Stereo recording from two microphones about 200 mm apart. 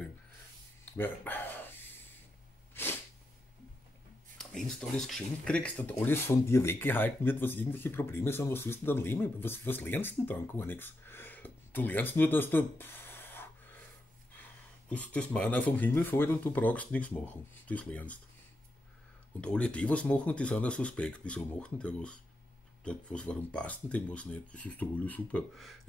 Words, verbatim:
Weil, wenn du alles geschenkt kriegst und alles von dir weggehalten wird, was irgendwelche Probleme sind, was willst du denn dann lernen? Was, was lernst du denn dann? Gar nichts. Du lernst nur, dass du dass das Mana vom Himmel fällt und du brauchst nichts machen. Das lernst. Und alle die, was machen, die sind ja suspekt. Wieso macht denn der was? Was, warum passt denn dem was nicht? Das ist doch alles super.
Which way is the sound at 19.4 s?
5° left (ahead or behind).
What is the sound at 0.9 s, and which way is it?
Speech, 10° left (ahead or behind).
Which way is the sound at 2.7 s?
10° left (ahead or behind).